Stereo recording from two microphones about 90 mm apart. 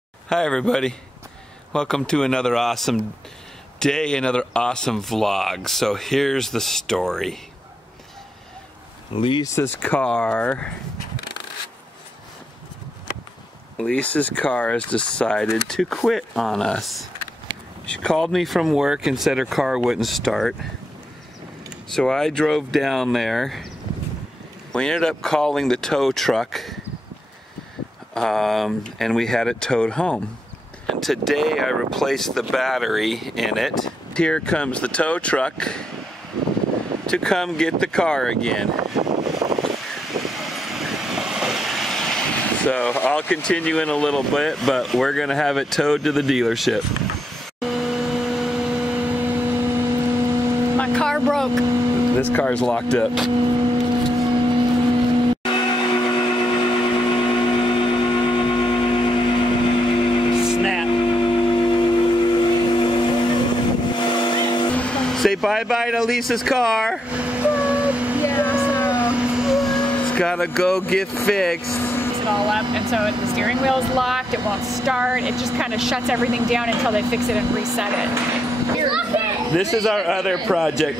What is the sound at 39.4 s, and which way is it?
Wind, 50° right (ahead or behind).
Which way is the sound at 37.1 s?
5° left (ahead or behind).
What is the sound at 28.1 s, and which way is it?
Speech, 5° left (ahead or behind).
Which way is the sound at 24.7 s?
10° left (ahead or behind).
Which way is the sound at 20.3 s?
Centre (ahead or behind).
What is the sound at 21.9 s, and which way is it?
Speech, 5° left (ahead or behind).